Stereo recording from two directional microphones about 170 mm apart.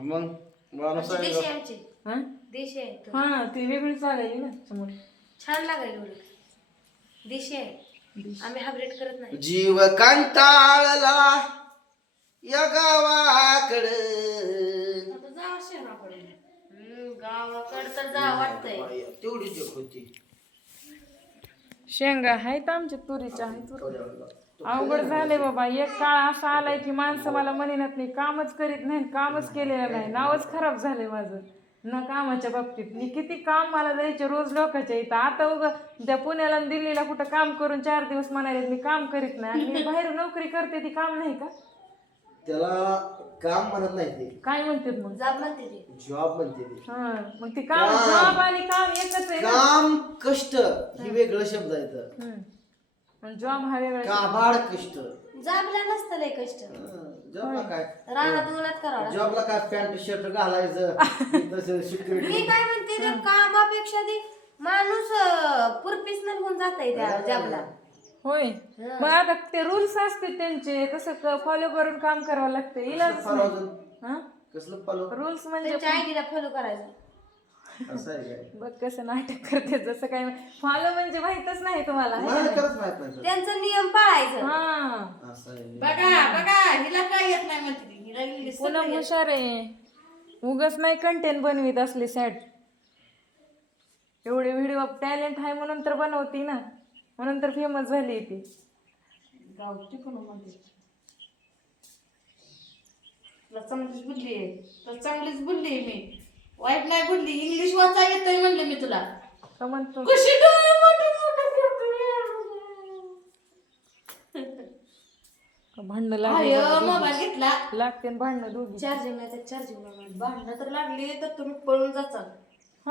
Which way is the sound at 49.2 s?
15° right (ahead or behind).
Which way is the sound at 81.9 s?
10° right (ahead or behind).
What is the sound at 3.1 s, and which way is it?
A woman's voice, 25° left (ahead or behind).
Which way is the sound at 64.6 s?
5° left (ahead or behind).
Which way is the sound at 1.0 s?
5° left (ahead or behind).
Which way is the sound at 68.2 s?
25° right (ahead or behind).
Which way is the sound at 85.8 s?
65° left (ahead or behind).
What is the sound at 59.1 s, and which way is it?
A man's voice, 10° right (ahead or behind).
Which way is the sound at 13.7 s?
15° right (ahead or behind).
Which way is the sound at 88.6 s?
25° right (ahead or behind).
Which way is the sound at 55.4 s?
20° left (ahead or behind).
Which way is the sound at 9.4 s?
25° right (ahead or behind).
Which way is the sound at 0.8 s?
20° right (ahead or behind).